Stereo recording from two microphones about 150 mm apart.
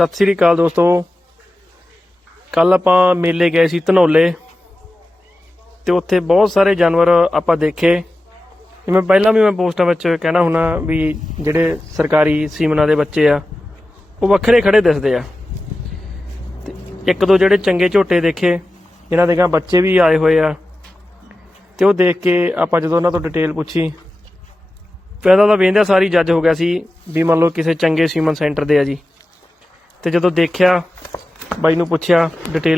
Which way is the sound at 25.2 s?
5° right (ahead or behind).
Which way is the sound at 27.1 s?
15° right (ahead or behind).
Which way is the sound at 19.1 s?
15° right (ahead or behind).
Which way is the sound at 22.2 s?
10° right (ahead or behind).